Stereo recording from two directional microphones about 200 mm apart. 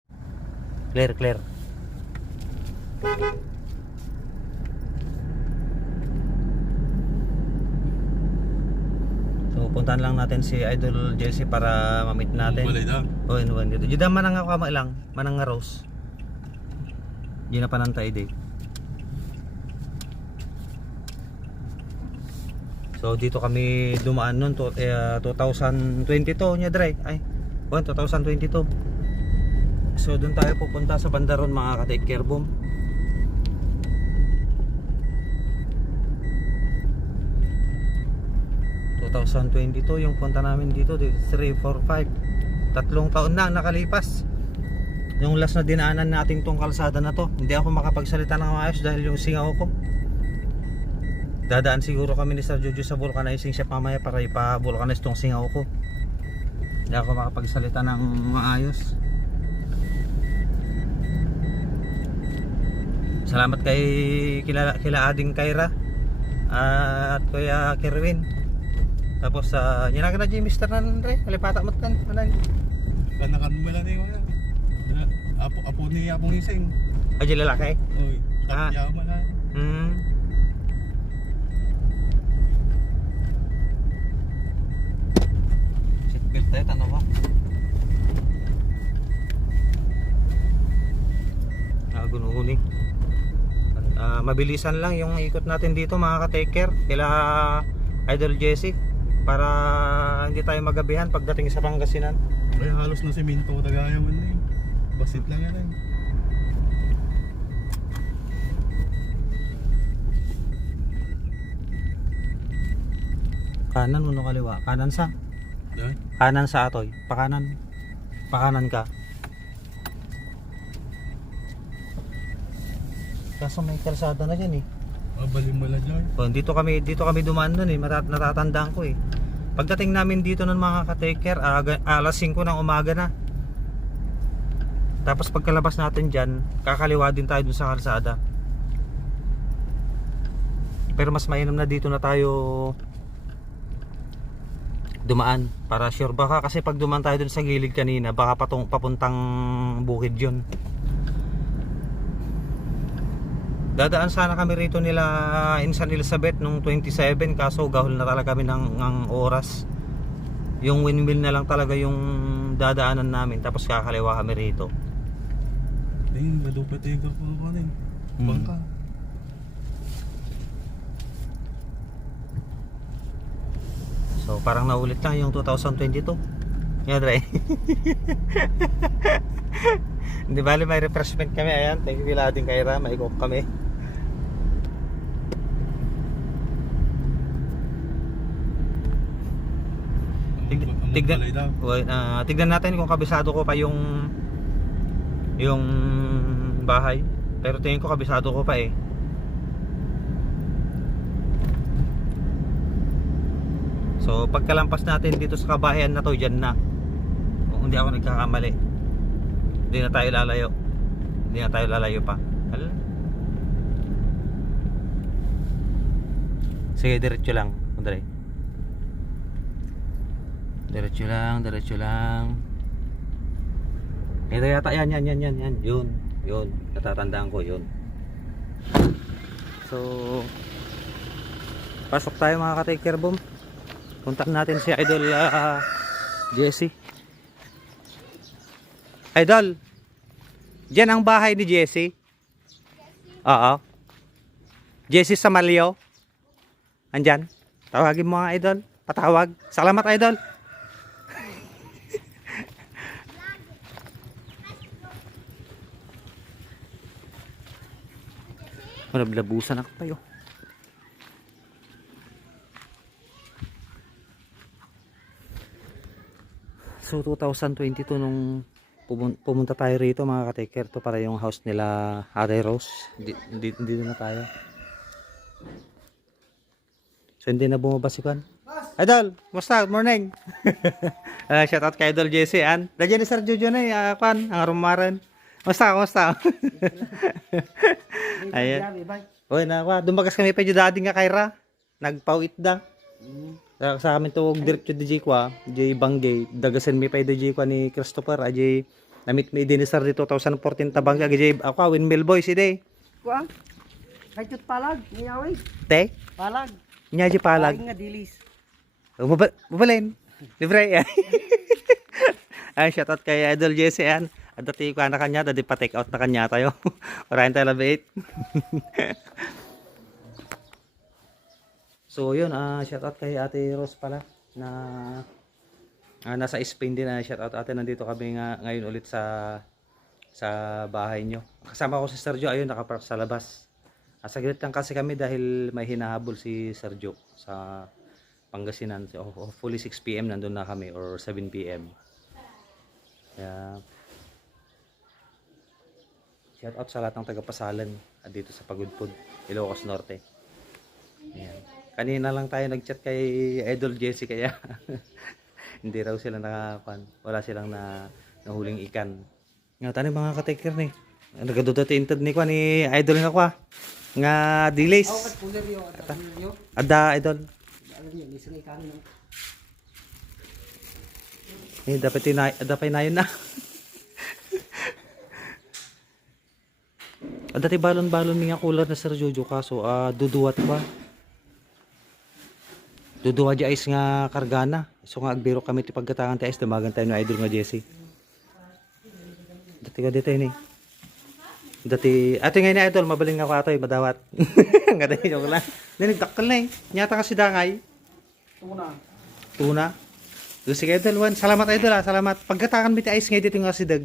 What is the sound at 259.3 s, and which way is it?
Speech, 10° left (ahead or behind).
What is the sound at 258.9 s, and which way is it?
Speech, 10° right (ahead or behind).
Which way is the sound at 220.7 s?
Centre (ahead or behind).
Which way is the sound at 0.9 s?
5° left (ahead or behind).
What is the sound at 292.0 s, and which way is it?
Speech, 15° left (ahead or behind).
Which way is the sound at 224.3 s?
10° right (ahead or behind).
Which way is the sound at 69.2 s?
Centre (ahead or behind).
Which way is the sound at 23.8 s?
5° left (ahead or behind).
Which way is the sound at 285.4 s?
Centre (ahead or behind).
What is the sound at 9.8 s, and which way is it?
Speech, centre (ahead or behind).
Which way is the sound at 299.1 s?
15° left (ahead or behind).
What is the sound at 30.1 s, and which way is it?
Speech, 5° right (ahead or behind).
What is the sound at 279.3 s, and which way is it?
Speech, 5° left (ahead or behind).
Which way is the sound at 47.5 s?
Centre (ahead or behind).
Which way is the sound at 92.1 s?
Centre (ahead or behind).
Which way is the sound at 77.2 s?
Centre (ahead or behind).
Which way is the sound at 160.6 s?
5° left (ahead or behind).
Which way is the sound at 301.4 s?
25° left (ahead or behind).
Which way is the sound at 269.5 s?
5° left (ahead or behind).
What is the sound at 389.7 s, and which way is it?
Speech, 15° right (ahead or behind).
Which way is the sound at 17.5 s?
15° left (ahead or behind).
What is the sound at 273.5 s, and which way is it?
Crowing, 20° left (ahead or behind).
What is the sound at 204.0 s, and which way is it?
Speech, centre (ahead or behind).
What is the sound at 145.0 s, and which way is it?
Speech, 5° left (ahead or behind).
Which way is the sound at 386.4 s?
15° right (ahead or behind).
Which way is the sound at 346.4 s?
5° left (ahead or behind).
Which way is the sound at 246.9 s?
Centre (ahead or behind).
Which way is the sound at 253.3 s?
Centre (ahead or behind).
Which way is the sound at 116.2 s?
Centre (ahead or behind).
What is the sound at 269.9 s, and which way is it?
Speech, 10° right (ahead or behind).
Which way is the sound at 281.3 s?
5° left (ahead or behind).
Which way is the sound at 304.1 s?
5° left (ahead or behind).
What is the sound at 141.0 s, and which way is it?
Speech, centre (ahead or behind).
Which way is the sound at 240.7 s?
5° left (ahead or behind).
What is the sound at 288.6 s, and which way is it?
Speech, 10° right (ahead or behind).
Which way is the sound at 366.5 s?
Centre (ahead or behind).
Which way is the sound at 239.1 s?
Centre (ahead or behind).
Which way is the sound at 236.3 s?
20° left (ahead or behind).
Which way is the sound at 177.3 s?
10° right (ahead or behind).